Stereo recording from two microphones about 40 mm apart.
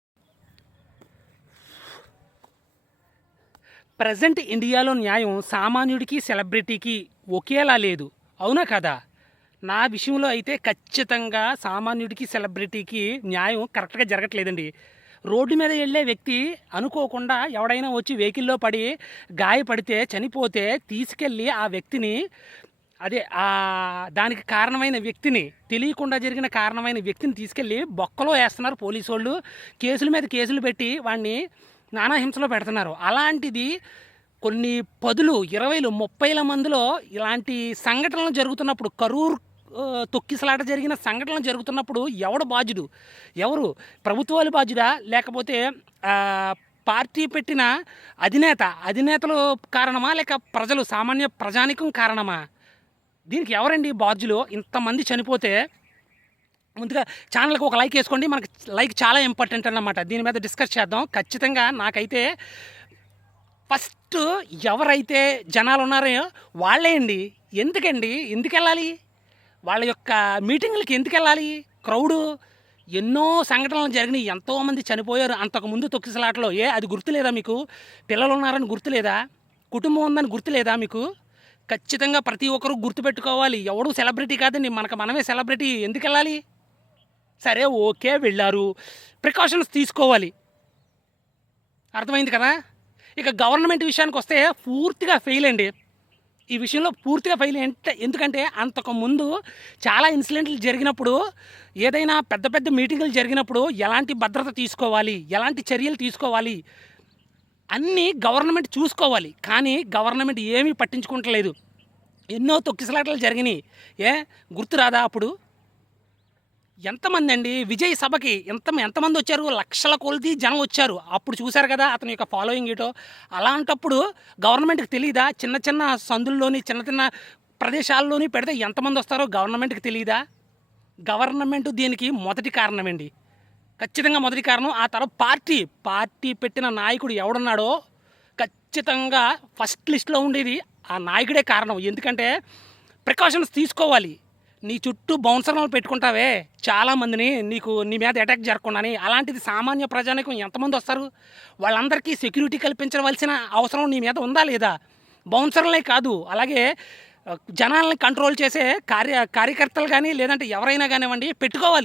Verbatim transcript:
Present ఇండియాలో న్యాయం సామాన్యుడికి సెలబ్రిటీకి ఒకేలా లేదు, అవునా కదా? నా విషయంలో అయితే ఖచ్చితంగా సామాన్యుడికి సెలబ్రిటీకి న్యాయం కరెక్ట్గా జరగట్లేదండి. రోడ్డు మీద వెళ్ళే వ్యక్తి అనుకోకుండా ఎవడైనా వచ్చి వెహికల్లో పడి గాయపడితే చనిపోతే తీసుకెళ్ళి ఆ వ్యక్తిని అదే దానికి కారణమైన వ్యక్తిని తెలియకుండా జరిగిన కారణమైన వ్యక్తిని తీసుకెళ్ళి బొక్కలో వేస్తున్నారు పోలీసు వాళ్ళు. కేసుల మీద కేసులు పెట్టి వాడిని నానా హింసలో పెడుతున్నారు. అలాంటిది కొన్ని పదులు ఇరవైలు ముప్పైల మందిలో ఇలాంటి సంఘటనలు జరుగుతున్నప్పుడు, కరూర్ తొక్కిసలాట జరిగిన సంఘటనలు జరుగుతున్నప్పుడు ఎవడు బాధ్యుడు? ఎవరు? ప్రభుత్వాలు బాధ్యుడా, లేకపోతే పార్టీ పెట్టిన అధినేత అధినేతలు కారణమా, లేక ప్రజలు సామాన్య ప్రజానికం కారణమా? దీనికి ఎవరండి బాధ్యులు? ఇంతమంది చనిపోతే ముందుగా ఛానల్కి ఒక లైక్ వేసుకోండి. మనకు లైక్ చాలా ఇంపార్టెంట్ అన్నమాట. దీని మీద డిస్కస్ చేద్దాం. ఖచ్చితంగా నాకైతే ఫస్ట్ ఎవరైతే జనాలు ఉన్నారో వాళ్ళే అండి. ఎందుకండి ఎందుకు వెళ్ళాలి? వాళ్ళ యొక్క మీటింగ్లకి ఎందుకు వెళ్ళాలి? క్రౌడు ఎన్నో సంఘటనలు జరిగినాయి, ఎంతోమంది చనిపోయారు అంతకుముందు తొక్కిసలాటలో. ఏ అది గుర్తులేదా మీకు? పిల్లలు ఉన్నారని గుర్తులేదా? కుటుంబం ఉందని గుర్తులేదా మీకు? ఖచ్చితంగా ప్రతి ఒక్కరు గుర్తుపెట్టుకోవాలి. ఎవడు సెలబ్రిటీ కాదండి, మనకు మనమే సెలబ్రిటీ. ఎందుకు వెళ్ళాలి? సరే ఓకే వెళ్ళారు, ప్రికాషన్స్ తీసుకోవాలి, అర్థమైంది కదా? ఇక గవర్నమెంట్ విషయానికి వస్తే పూర్తిగా ఫెయిల్ అండి. ఈ విషయంలో పూర్తిగా ఫెయిల్ అంటే ఎందుకంటే అంతకుముందు చాలా ఇన్సిడెంట్లు జరిగినప్పుడు, ఏదైనా పెద్ద పెద్ద మీటింగులు జరిగినప్పుడు ఎలాంటి భద్రత తీసుకోవాలి, ఎలాంటి చర్యలు తీసుకోవాలి అన్నీ గవర్నమెంట్ చూసుకోవాలి. కానీ గవర్నమెంట్ ఏమీ పట్టించుకుంటలేదు. ఎన్నో తొక్కిసలాటలు జరిగినాయి. ఏ గుర్తురాదా? అప్పుడు ఎంతమంది అండి విజయ్ సభకి ఎంత ఎంతమంది వచ్చారు? లక్షల కొలది జనం వచ్చారు. అప్పుడు చూశారు కదా అతని యొక్క ఫాలోయింగ్ ఏటో. అలాంటప్పుడు గవర్నమెంట్కి తెలియదా? చిన్న చిన్న సందుల్లోని చిన్న చిన్న ప్రదేశాల్లోని పెడితే ఎంతమంది వస్తారో గవర్నమెంట్కి తెలియదా? గవర్నమెంట్ దీనికి మొదటి కారణమండి, ఖచ్చితంగా మొదటి కారణం. ఆ తర్వాత పార్టీ పార్టీ పెట్టిన నాయకుడు ఎవడున్నాడో ఖచ్చితంగా ఫస్ట్ లిస్ట్లో ఉండేది ఆ నాయకుడే కారణం. ఎందుకంటే ప్రికాషన్స్ తీసుకోవాలి. నీ చుట్టూ బౌన్సర్లు పెట్టుకుంటావే చాలామందిని, నీకు నీ మీద అటాక్ జరగకుండాని. అలాంటిది సామాన్య ప్రజానికం ఎంతమంది వస్తారు? వాళ్ళందరికీ సెక్యూరిటీ కల్పించవలసిన అవసరం నీ మీద ఉందా లేదా? బౌన్సర్లే కాదు, అలాగే జనాలని కంట్రోల్ చేసే కార్య కార్యకర్తలు కానీ లేదంటే ఎవరైనా కానివ్వండి పెట్టుకోవాలి.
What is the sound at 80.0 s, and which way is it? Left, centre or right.
Speech, left.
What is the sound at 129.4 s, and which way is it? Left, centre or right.
Speech, left.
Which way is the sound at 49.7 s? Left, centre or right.
Centre.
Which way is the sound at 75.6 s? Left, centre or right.
Left.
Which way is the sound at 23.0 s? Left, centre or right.
Centre.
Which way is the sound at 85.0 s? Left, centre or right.
Left.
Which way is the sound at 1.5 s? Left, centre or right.
Left.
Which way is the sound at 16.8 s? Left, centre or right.
Left.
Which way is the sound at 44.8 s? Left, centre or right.
Left.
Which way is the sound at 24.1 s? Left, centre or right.
Left.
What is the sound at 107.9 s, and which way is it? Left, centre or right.
A woman's voice, centre.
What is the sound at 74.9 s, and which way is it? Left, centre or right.
Speech, centre.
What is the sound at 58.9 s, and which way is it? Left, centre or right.
A woman's voice, centre.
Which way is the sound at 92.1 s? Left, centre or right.
Centre.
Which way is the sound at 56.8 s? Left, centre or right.
Centre.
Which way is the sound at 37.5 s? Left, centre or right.
Centre.